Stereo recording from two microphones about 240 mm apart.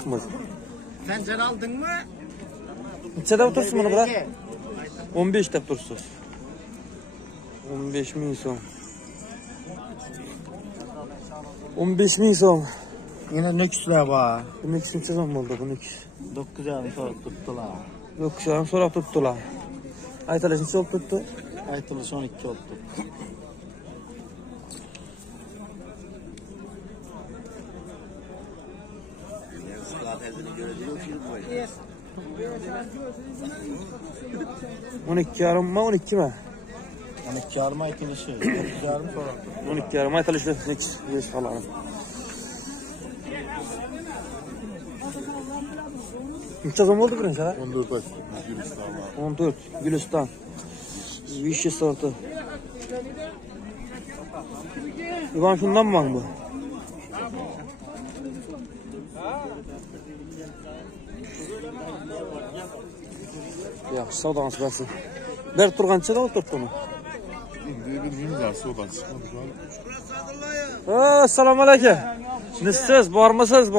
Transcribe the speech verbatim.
Qancha oldingmi? Nechada o'tirsiz buni bura? o'n besh deb tursiz. o'n besh ming so'm. o'n besh ming so'm. Yana nekislar bor. Nekisncha so'm bo'ldi buniki. dokuz yarim so'rab turibdilar. dokuz yarim so'rab turibdilar. Aytilish necha bo'lib turibdi? Aytilish o'n ikki bo'lib turibdi. o'n ikki yarim mi, o'n ikki mi? o'n ikki yarim aytilishi, dokuz yarim so'rab turibdi. o'n ikki yarim aytilishi, nex besh qalarim. Necha so'm bo'ldi birinchilar? o'n to'rt. o'n to'rt. Guliston. Vishi sorti. Ivan shundan mı bu? Yaxşı, savdanız versin. Bir turgancha da o'tiribdi uni. Assalomu alaykum. Nisiz, bormisiz?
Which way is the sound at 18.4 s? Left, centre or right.
Centre.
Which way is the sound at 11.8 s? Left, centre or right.
Centre.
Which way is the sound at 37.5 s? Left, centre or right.
Right.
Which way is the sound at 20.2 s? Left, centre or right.
Centre.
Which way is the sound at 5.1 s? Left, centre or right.
Centre.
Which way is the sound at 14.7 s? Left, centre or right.
Centre.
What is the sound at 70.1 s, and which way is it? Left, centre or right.
Vehicle, right.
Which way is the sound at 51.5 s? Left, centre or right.
Centre.